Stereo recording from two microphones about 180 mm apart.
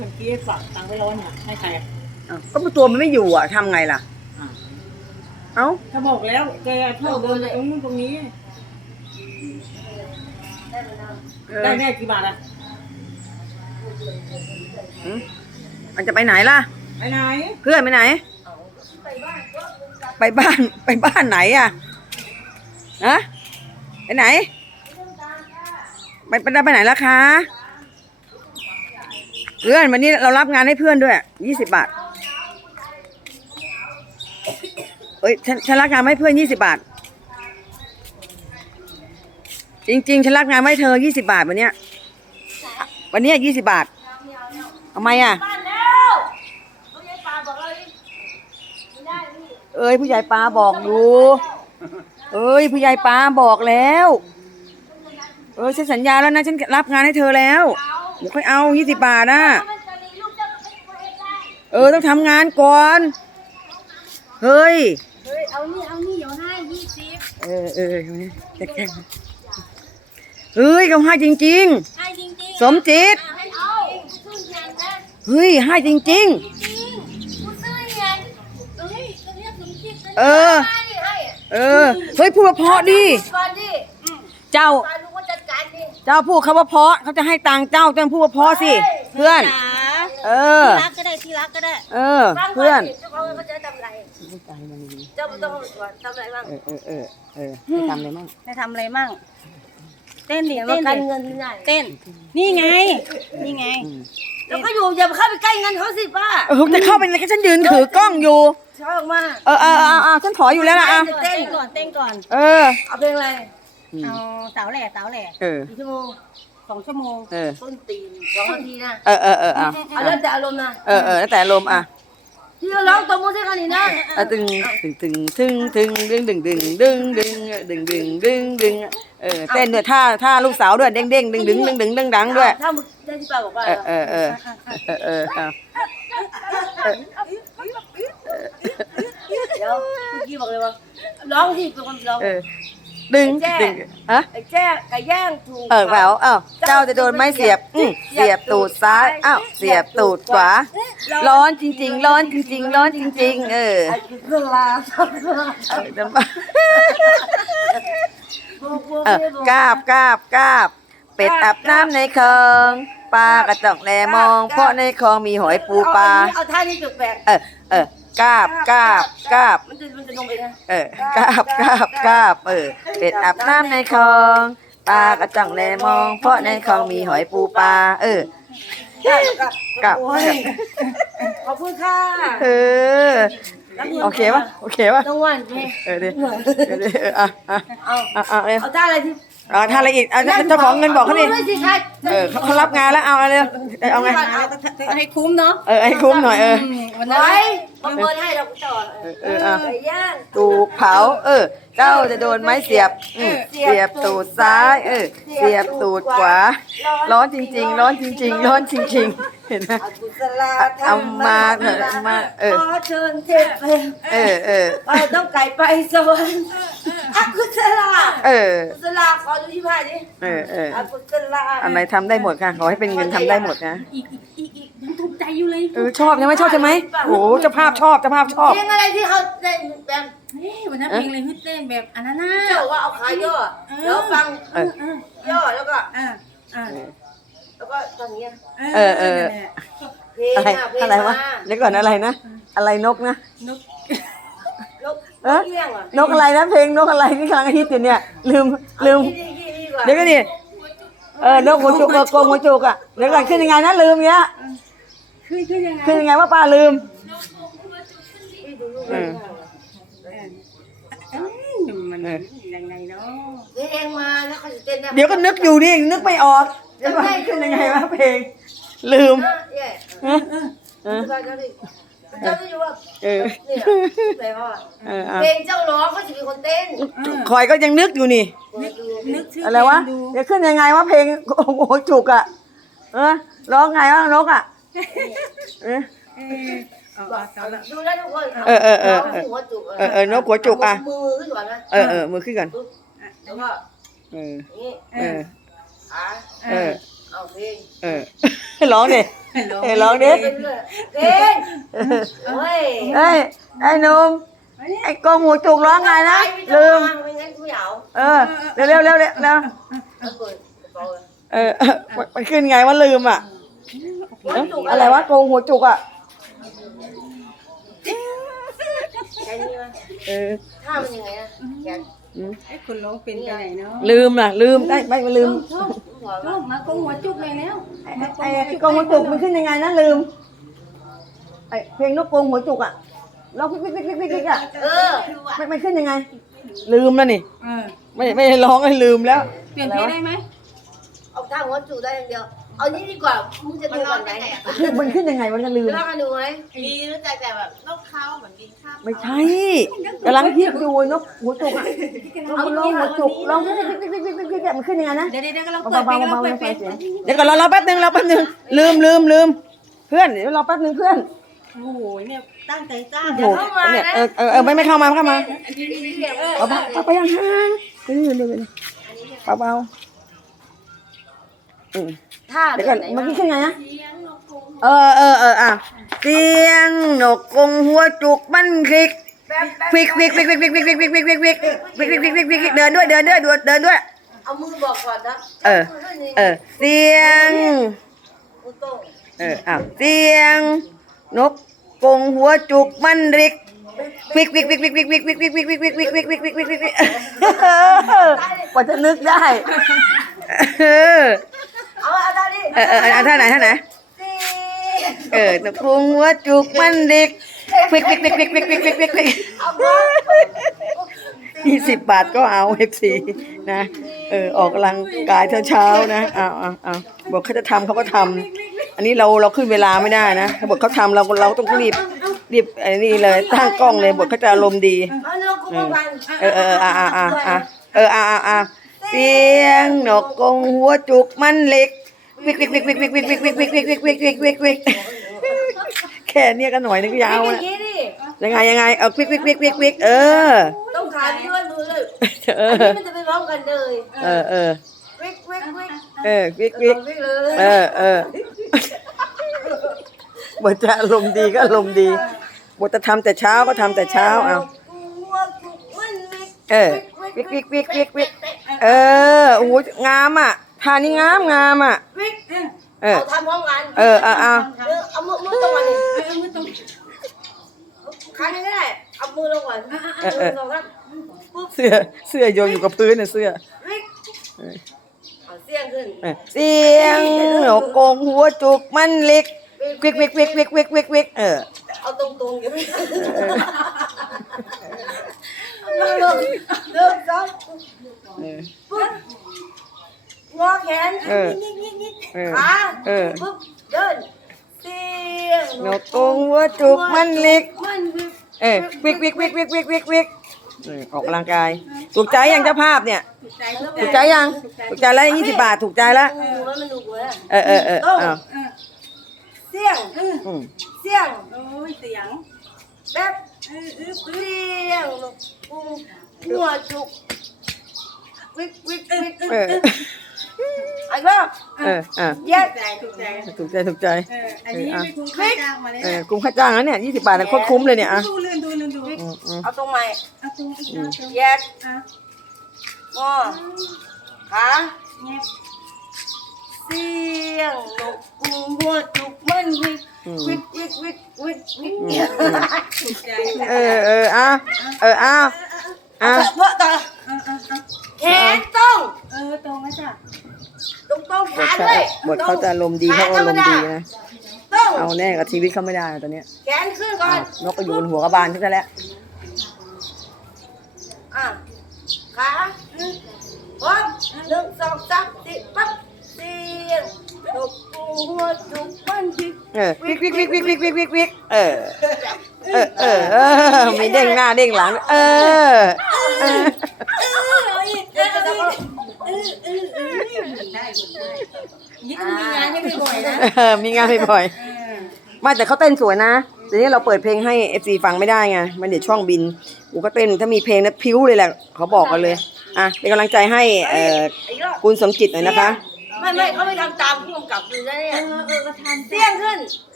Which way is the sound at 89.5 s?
40° left (ahead or behind).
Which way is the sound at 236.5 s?
70° right (ahead or behind).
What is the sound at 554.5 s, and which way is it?
A woman's voice, 5° left (ahead or behind).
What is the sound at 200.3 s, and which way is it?
A woman's voice, centre (ahead or behind).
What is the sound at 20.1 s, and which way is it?
Speech, centre (ahead or behind).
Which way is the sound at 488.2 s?
10° left (ahead or behind).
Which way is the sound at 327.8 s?
10° right (ahead or behind).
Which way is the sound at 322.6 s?
50° right (ahead or behind).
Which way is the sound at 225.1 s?
65° right (ahead or behind).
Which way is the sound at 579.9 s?
5° left (ahead or behind).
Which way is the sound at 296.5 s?
5° left (ahead or behind).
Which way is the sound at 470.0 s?
10° left (ahead or behind).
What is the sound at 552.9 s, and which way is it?
Child singing, centre (ahead or behind).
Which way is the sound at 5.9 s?
50° right (ahead or behind).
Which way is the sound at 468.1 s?
10° left (ahead or behind).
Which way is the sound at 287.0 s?
60° right (ahead or behind).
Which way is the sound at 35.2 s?
5° left (ahead or behind).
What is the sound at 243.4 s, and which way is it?
Cough, 60° right (ahead or behind).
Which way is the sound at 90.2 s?
10° left (ahead or behind).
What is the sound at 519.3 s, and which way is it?
A woman's voice, 5° left (ahead or behind).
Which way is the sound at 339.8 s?
55° right (ahead or behind).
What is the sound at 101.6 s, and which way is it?
Speech, 30° left (ahead or behind).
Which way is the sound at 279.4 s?
10° right (ahead or behind).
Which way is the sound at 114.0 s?
60° left (ahead or behind).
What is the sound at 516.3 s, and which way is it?
A woman's voice, 10° left (ahead or behind).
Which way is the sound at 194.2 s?
90° left.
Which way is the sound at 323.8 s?
5° right (ahead or behind).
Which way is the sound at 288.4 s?
5° left (ahead or behind).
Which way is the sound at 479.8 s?
10° left (ahead or behind).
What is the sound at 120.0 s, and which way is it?
Speech, 10° left (ahead or behind).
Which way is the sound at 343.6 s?
15° right (ahead or behind).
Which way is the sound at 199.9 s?
10° left (ahead or behind).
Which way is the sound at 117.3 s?
5° left (ahead or behind).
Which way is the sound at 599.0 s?
Centre (ahead or behind).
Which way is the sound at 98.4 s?
15° left (ahead or behind).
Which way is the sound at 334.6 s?
10° left (ahead or behind).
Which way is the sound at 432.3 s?
Centre (ahead or behind).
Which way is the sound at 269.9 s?
5° right (ahead or behind).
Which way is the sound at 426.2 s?
10° left (ahead or behind).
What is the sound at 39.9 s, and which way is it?
Speech, 5° left (ahead or behind).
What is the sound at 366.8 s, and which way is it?
Speech, 15° right (ahead or behind).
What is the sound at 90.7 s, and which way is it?
A woman's voice, 30° left (ahead or behind).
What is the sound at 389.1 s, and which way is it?
Speech, 5° left (ahead or behind).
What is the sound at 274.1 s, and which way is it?
A woman's voice, 15° left (ahead or behind).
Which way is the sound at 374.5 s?
10° right (ahead or behind).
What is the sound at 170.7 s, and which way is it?
Speech, 5° left (ahead or behind).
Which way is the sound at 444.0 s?
10° left (ahead or behind).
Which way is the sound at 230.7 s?
65° right (ahead or behind).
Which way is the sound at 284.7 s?
60° right (ahead or behind).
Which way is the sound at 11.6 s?
50° right (ahead or behind).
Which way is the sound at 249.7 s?
Centre (ahead or behind).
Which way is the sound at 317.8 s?
50° right (ahead or behind).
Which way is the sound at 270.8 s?
5° right (ahead or behind).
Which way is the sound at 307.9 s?
5° right (ahead or behind).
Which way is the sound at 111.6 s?
75° left (ahead or behind).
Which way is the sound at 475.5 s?
10° left (ahead or behind).